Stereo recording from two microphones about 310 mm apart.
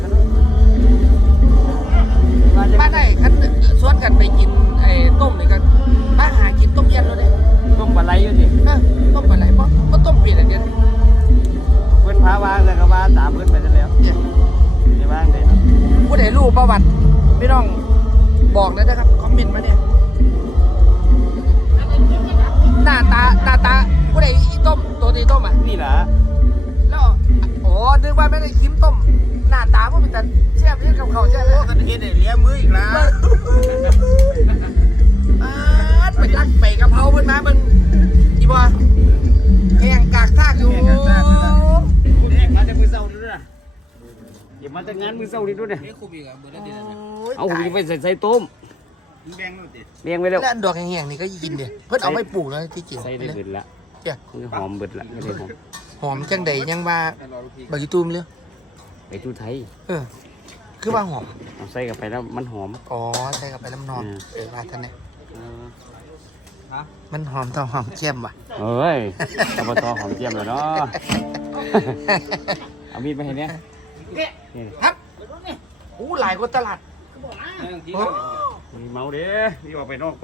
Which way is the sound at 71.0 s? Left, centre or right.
Right.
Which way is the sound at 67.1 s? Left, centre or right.
Centre.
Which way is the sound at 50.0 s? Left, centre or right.
Centre.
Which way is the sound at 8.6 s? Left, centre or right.
Centre.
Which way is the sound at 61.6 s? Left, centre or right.
Centre.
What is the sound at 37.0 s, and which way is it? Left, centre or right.
Speech, centre.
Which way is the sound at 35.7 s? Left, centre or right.
Centre.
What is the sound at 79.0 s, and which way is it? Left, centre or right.
Speech, left.